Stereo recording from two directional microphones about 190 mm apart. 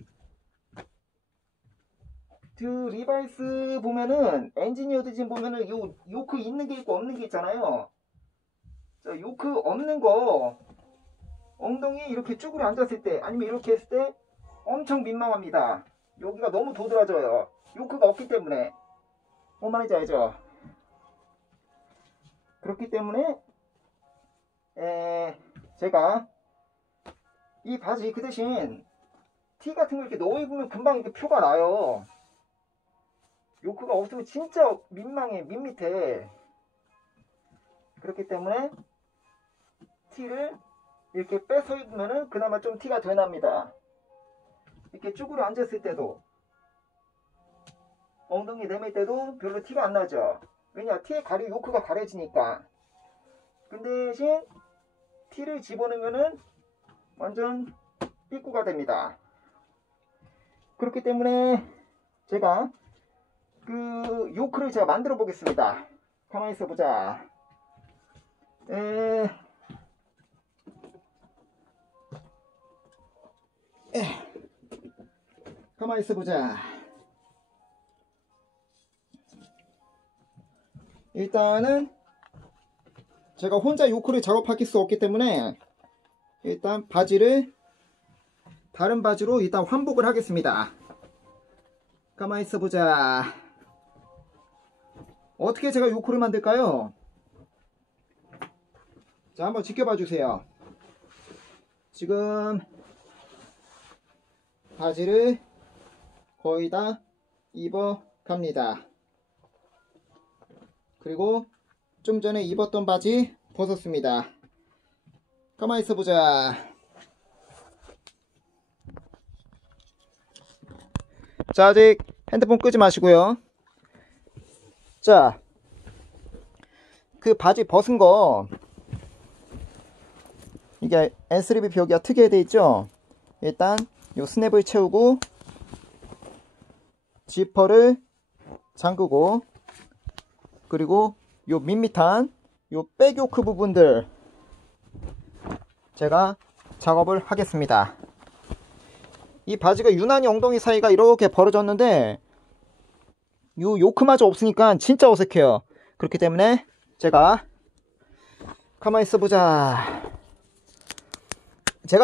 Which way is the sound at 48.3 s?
10° right (ahead or behind).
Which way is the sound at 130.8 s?
15° left (ahead or behind).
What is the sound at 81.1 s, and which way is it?
Speech, 30° right (ahead or behind).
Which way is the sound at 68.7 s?
20° right (ahead or behind).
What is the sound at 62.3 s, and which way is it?
Livestock, 20° right (ahead or behind).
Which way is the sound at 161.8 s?
15° left (ahead or behind).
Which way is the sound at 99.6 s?
15° right (ahead or behind).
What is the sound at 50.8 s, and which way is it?
Speech, 15° right (ahead or behind).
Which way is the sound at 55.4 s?
15° right (ahead or behind).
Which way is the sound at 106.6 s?
15° right (ahead or behind).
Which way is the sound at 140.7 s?
10° left (ahead or behind).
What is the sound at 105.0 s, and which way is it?
Speech, 15° right (ahead or behind).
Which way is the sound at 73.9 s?
25° right (ahead or behind).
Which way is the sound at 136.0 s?
45° left (ahead or behind).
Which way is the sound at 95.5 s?
15° right (ahead or behind).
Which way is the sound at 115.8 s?
25° right (ahead or behind).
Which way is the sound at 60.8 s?
15° right (ahead or behind).